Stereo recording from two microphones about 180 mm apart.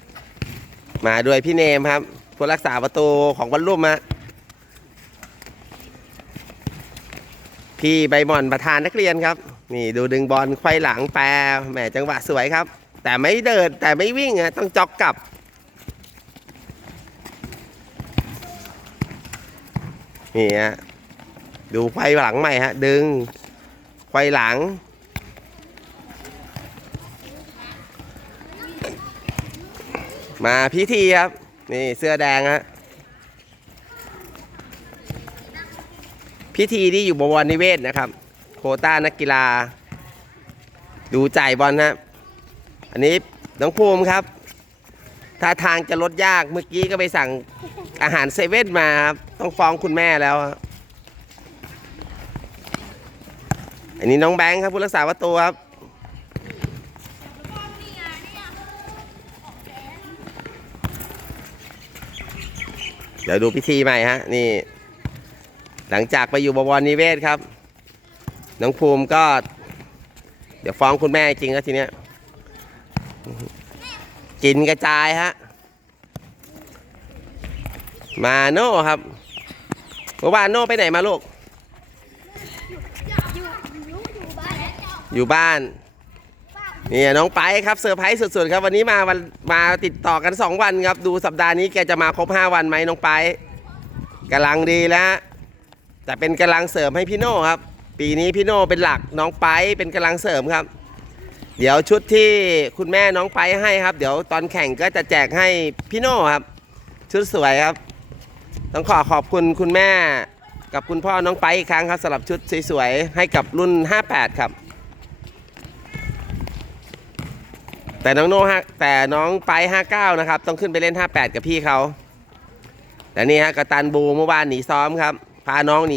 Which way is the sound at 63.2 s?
Centre (ahead or behind).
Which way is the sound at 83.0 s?
15° left (ahead or behind).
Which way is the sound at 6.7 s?
45° left (ahead or behind).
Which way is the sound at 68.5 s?
Centre (ahead or behind).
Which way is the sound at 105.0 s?
Centre (ahead or behind).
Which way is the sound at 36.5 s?
Centre (ahead or behind).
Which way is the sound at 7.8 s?
Centre (ahead or behind).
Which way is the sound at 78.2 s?
Centre (ahead or behind).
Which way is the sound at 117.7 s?
Centre (ahead or behind).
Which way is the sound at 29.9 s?
Centre (ahead or behind).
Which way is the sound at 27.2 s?
40° left (ahead or behind).